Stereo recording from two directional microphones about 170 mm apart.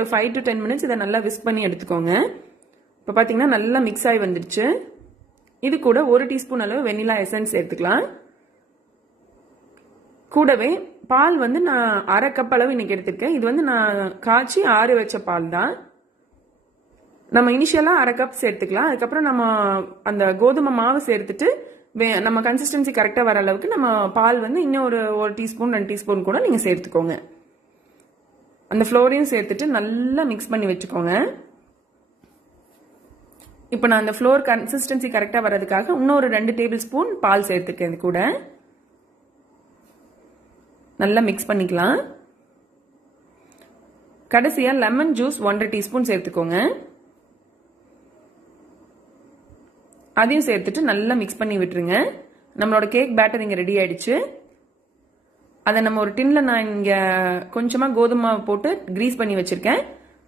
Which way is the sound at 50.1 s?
10° right (ahead or behind).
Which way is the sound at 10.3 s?
15° right (ahead or behind).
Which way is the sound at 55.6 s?
10° right (ahead or behind).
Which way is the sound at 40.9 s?
10° right (ahead or behind).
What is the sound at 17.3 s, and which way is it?
A woman's voice, 15° right (ahead or behind).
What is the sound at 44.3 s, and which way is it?
Speech, 10° right (ahead or behind).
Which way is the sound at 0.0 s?
15° right (ahead or behind).